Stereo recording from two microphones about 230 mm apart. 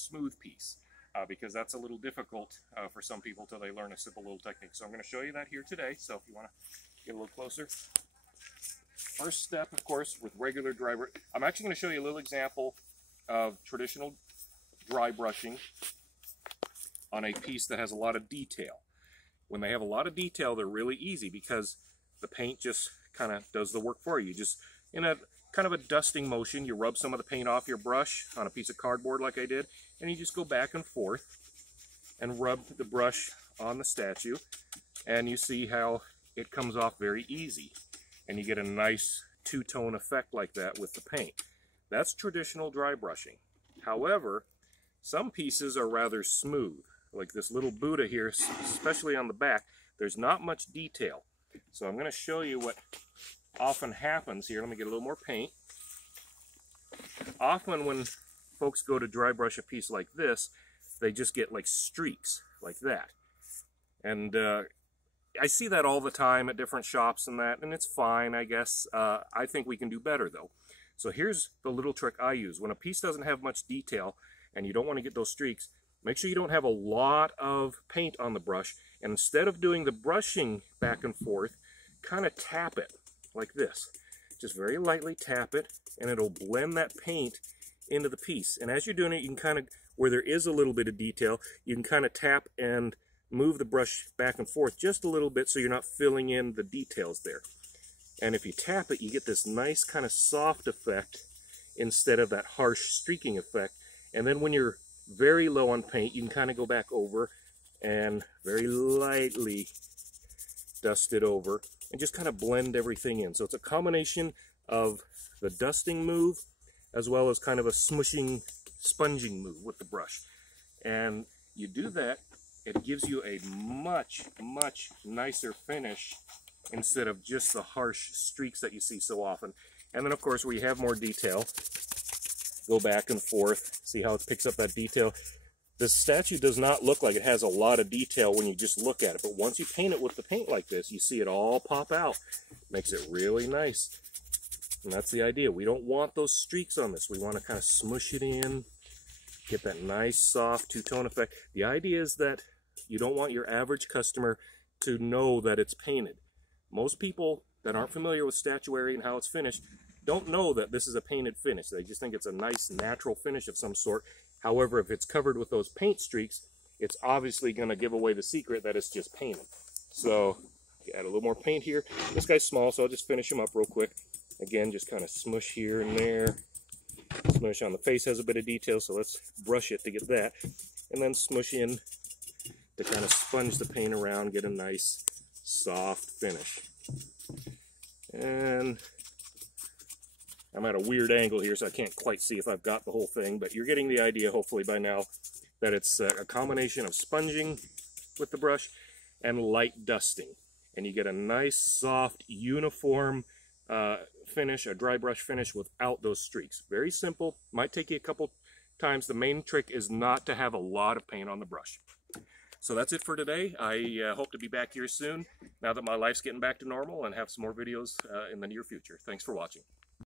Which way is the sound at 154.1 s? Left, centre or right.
Centre.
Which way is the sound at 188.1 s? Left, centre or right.
Centre.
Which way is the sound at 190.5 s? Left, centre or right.
Centre.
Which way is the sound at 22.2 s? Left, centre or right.
Centre.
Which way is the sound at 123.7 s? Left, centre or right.
Centre.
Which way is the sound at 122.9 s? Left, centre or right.
Centre.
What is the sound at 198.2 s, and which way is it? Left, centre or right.
Speech, centre.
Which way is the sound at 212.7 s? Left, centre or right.
Centre.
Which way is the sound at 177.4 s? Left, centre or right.
Right.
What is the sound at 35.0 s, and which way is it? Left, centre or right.
Speech, centre.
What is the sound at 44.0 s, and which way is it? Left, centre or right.
Speech, centre.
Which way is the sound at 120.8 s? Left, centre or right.
Centre.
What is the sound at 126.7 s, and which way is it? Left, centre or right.
Speech, centre.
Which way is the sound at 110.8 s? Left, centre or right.
Centre.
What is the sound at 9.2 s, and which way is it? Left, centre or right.
Speech, centre.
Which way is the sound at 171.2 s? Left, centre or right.
Right.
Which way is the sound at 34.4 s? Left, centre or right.
Centre.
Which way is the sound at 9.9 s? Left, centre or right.
Centre.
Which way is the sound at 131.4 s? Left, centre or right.
Centre.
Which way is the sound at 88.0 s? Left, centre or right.
Centre.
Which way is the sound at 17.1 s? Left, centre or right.
Centre.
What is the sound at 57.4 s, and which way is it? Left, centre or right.
Speech, centre.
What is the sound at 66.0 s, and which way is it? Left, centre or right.
Speech, centre.